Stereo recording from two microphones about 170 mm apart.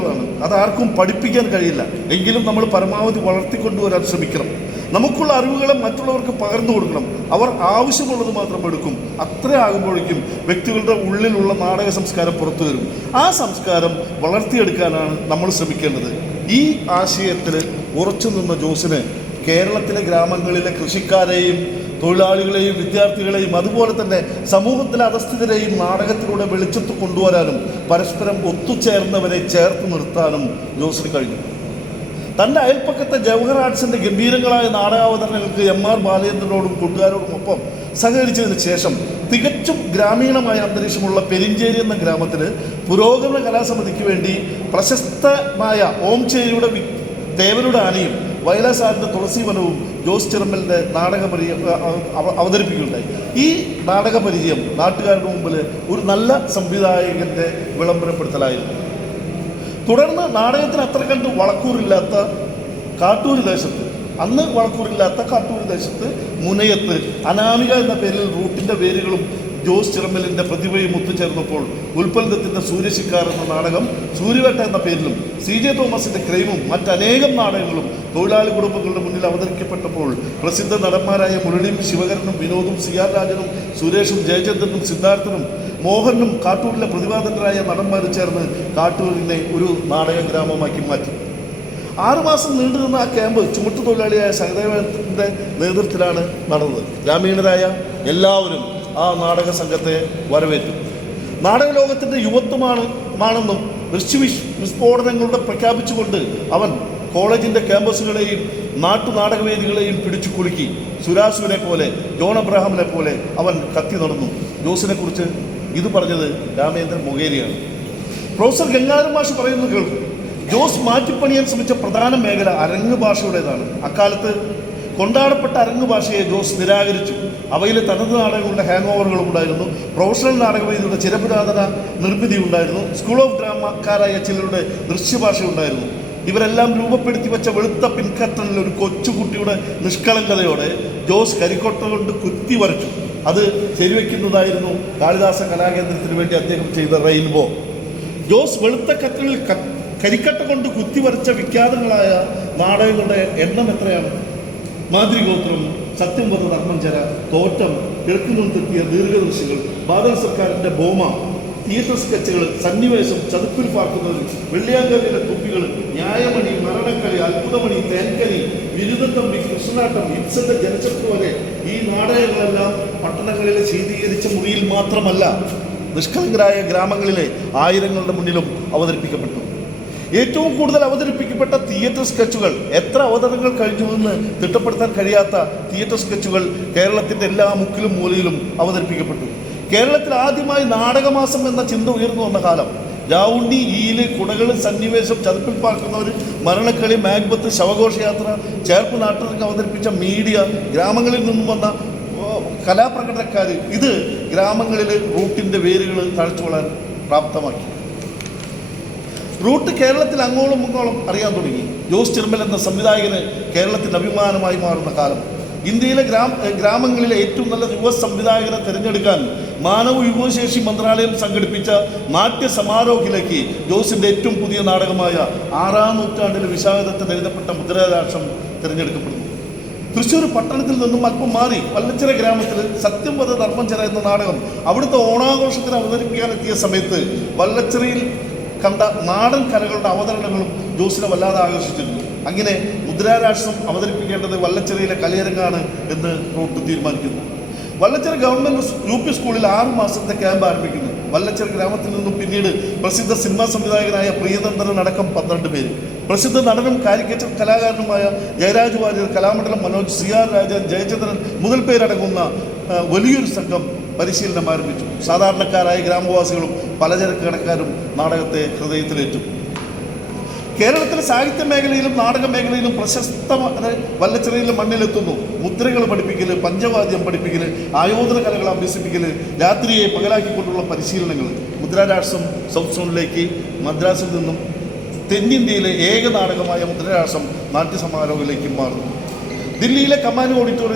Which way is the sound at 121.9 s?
Centre (ahead or behind).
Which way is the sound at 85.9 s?
5° left (ahead or behind).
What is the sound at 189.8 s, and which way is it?
A man's voice, 5° left (ahead or behind).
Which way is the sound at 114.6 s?
25° left (ahead or behind).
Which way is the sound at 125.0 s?
Centre (ahead or behind).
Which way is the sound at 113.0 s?
25° left (ahead or behind).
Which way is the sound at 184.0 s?
5° left (ahead or behind).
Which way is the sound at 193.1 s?
Centre (ahead or behind).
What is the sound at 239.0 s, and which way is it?
A man's voice, centre (ahead or behind).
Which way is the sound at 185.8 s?
25° left (ahead or behind).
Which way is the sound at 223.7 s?
25° left (ahead or behind).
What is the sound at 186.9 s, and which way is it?
A man's voice, 5° left (ahead or behind).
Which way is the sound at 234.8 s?
20° left (ahead or behind).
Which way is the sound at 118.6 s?
5° left (ahead or behind).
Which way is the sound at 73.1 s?
5° left (ahead or behind).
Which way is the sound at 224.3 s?
5° left (ahead or behind).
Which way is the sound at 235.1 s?
Centre (ahead or behind).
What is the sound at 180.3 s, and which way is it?
A man's voice, 5° left (ahead or behind).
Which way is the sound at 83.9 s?
25° left (ahead or behind).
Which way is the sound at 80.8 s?
Centre (ahead or behind).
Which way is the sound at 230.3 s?
Centre (ahead or behind).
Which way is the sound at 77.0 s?
25° left (ahead or behind).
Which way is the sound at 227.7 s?
5° left (ahead or behind).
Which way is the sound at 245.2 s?
Centre (ahead or behind).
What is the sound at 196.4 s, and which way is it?
A man's voice, centre (ahead or behind).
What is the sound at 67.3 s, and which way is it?
A man's voice, 10° left (ahead or behind).